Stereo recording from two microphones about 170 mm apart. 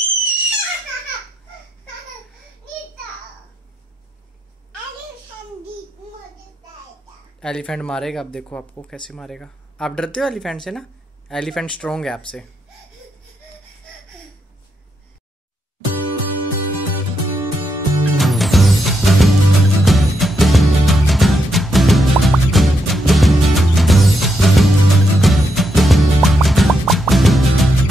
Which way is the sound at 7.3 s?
5° left (ahead or behind).